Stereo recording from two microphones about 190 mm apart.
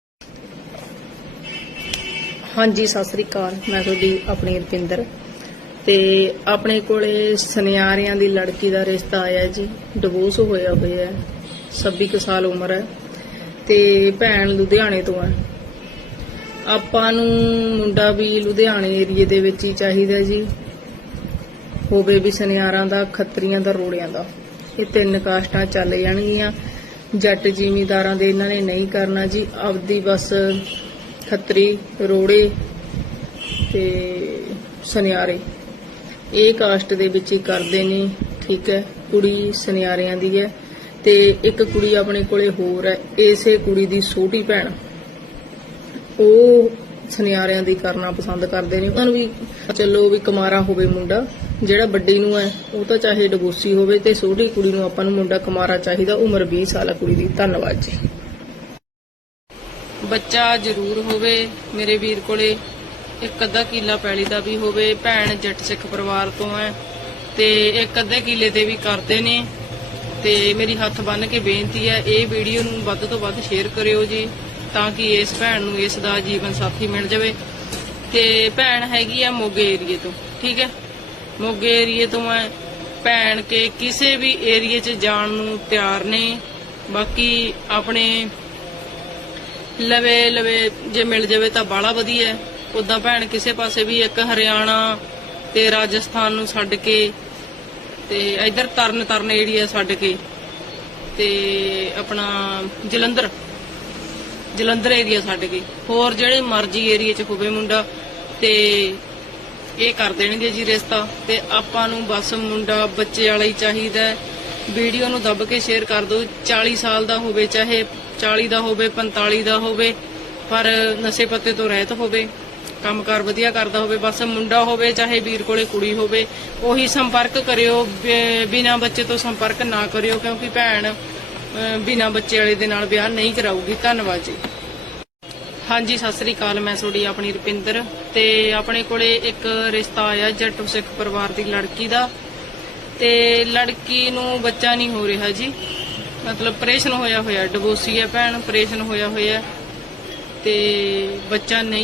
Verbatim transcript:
हाँ जी सत श्री अकाल, मैं तुहाडी अपनी रपिंदर। ते अपने कोले सुनियारियां दी लड़की दा रिश्ता आया जी, डिवोर्स होया होया है, छब्बी क साल उम्र है ते भैन लुधियाने तो है। आपां नूं मुंडा भी लुधियाने एरिए दे विच ही चाहीदा जी, होवे भी सुनियारां दा, खत्रियां दा, रोड़ियां दा। ये तीन कास्टां चल जाणगीआं। जट जिमीदारां दे इन्हां ने नहीं करना जी, आपदी बस खत्री, रोड़े ते सुनियारे ये कास्ट दे विच ही करदे ने। ठीक है, कुड़ी सुनियारियां दी है ते एक कुड़ी अपने कोले होर है, इसे कुड़ी दी छोटी भैन ਉਹ ਸੁਨਿਆਰਿਆਂ ਦੀ ਕਰਨਾ पसंद करते हैं। उन्होंने भी चलो भी कमारा होवे मुंडा, ਜਿਹੜਾ ਵੱਡੀ ਨੂੰ है ਉਹ ਤਾਂ ਚਾਹੇ ਡਿਵੋਰਸੀ ਹੋਵੇ ਤੇ ਛੋਟੀ ਕੁੜੀ ਨੂੰ ਆਪਾਂ ਨੂੰ ਮੁੰਡਾ ਕਮਾਰਾ ਚਾਹੀਦਾ। ਉਮਰ बीस ਸਾਲ ਹੈ ਕੁੜੀ ਦੀ। ਧੰਨਵਾਦ ਜੀ। ਬੱਚਾ ਜ਼ਰੂਰ ਹੋਵੇ ਮੇਰੇ ਵੀਰ ਕੋਲੇ, ਇੱਕ ਅੱਧਾ ਕਿੱਲਾ ਪੈਲੀ ਦਾ ਵੀ ਹੋਵੇ। ਭੈਣ ਜੱਟ ਸਿੱਖ ਪਰਿਵਾਰ ਤੋਂ ਹੈ ਤੇ ਇੱਕ ਅੱਧੇ ਕਿੱਲੇ ਤੇ ਵੀ ਕਰਦੇ ਨੇ ਤੇ ਮੇਰੀ ਹੱਥ ਬੰਨ ਕੇ ਬੇਨਤੀ ਹੈ, ਇਹ ਵੀਡੀਓ ਨੂੰ ਵੱਧ ਤੋਂ ਵੱਧ ਸ਼ੇਅਰ ਕਰਿਓ ਜੀ, ਤਾਂ ਕਿ ਇਸ ਭੈਣ ਨੂੰ ਇਸ ਦਾ ਜੀਵਨ ਸਾਥੀ ਮਿਲ ਜਾਵੇ। ਤੇ ਭੈਣ ਹੈਗੀ ਆ ਮੋਗੇ ਏਰੀਏ ਤੋਂ। ਠੀਕ ਹੈ, ਮੋਗੇ ਏਰੀਏ ਤੋਂ ਹੈ ਭੈਣ ਕੇ ਕਿਸੇ ਵੀ ਏਰੀਏ 'ਚ ਜਾਣ ਨੂੰ ਤਿਆਰ ਨੇ। ਬਾਕੀ ਆਪਣੇ ਲਵੇ ਲਵੇ ਜੇ ਮਿਲ ਜਾਵੇ ਤਾਂ ਬਾਲਾ ਵਧੀਆ। ਉਦਾਂ ਭੈਣ ਕਿਸੇ ਪਾਸੇ ਵੀ, ਇੱਕ ਹਰਿਆਣਾ ਤੇ ਰਾਜਸਥਾਨ ਨੂੰ ਛੱਡ ਕੇ ਤੇ ਇਧਰ ਤਰਨ ਤਰਨ ਏਰੀਆ ਛੱਡ ਕੇ ਤੇ ਆਪਣਾ ਜਲੰਧਰ ਜਲੰਧਰ ਏਰੀਆ ਛੱਡ ਕੇ ਹੋਰ ਜਿਹੜੇ ਮਰਜ਼ੀ ਏਰੀਏ 'ਚ ਹੋਵੇ ਮੁੰਡਾ ਤੇ ਇਹ ਕਰ ਦੇਣਗੇ ਜੀ ਰਿਸ਼ਤਾ। ਤੇ ਆਪਾਂ ਨੂੰ ਬਸ ਮੁੰਡਾ ਬੱਚੇ ਵਾਲਾ ਹੀ ਚਾਹੀਦਾ। ਵੀਡੀਓ ਨੂੰ ਦੱਬ ਕੇ ਸ਼ੇਅਰ ਕਰ ਦਿਓ। ਚਾਲੀ ਸਾਲ ਦਾ ਹੋਵੇ, ਚਾਹੇ ਚਾਲੀ ਦਾ ਹੋਵੇ, ਪੰਤਾਲੀ ਦਾ ਹੋਵੇ, ਪਰ ਨਸ਼ੇ ਪੱਤੇ ਤੋਂ ਰਹਿਤ ਹੋਵੇ, ਕੰਮਕਾਰ ਵਧੀਆ ਕਰਦਾ ਹੋਵੇ। ਬਸ ਮੁੰਡਾ ਹੋਵੇ, ਚਾਹੇ ਵੀਰ ਕੋਲੇ ਕੁੜੀ ਹੋਵੇ, ਉਹੀ ਸੰਪਰਕ ਕਰਿਓ। ਬਿਨਾਂ ਬੱਚੇ ਤੋਂ ਸੰਪਰਕ ਨਾ ਕਰਿਓ, ਕਿਉਂਕਿ ਭੈਣ बिना बच्चे वाले दे नाल ब्याह नहीं कराऊगी। धन्नवाद जी। हाँ जी सत श्री अकाल, मैं थोड़ी अपनी रपिंदर। ते अपने कोले एक रिश्ता आया जट सिख परिवार की लड़की दा ते लड़की नूं बच्चा नहीं हो रहा जी, मतलब ऑपरेशन होया होया, डिवोर्सी है भैन, ऑपरेशन होया होया ते बच्चा नहीं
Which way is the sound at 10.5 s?
15° right (ahead or behind).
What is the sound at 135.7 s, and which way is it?
Speech, centre (ahead or behind).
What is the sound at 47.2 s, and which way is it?
A man's voice, 15° right (ahead or behind).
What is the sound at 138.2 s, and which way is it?
Speech, centre (ahead or behind).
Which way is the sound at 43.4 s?
20° right (ahead or behind).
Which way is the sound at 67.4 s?
Centre (ahead or behind).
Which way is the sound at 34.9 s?
15° right (ahead or behind).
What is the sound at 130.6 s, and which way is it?
Speech, 5° left (ahead or behind).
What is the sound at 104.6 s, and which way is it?
A man's voice, centre (ahead or behind).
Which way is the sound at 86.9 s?
Centre (ahead or behind).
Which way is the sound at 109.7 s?
Centre (ahead or behind).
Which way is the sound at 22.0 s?
15° right (ahead or behind).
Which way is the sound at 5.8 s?
10° right (ahead or behind).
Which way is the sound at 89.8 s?
Centre (ahead or behind).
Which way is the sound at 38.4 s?
15° right (ahead or behind).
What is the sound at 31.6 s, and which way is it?
Speech, 15° right (ahead or behind).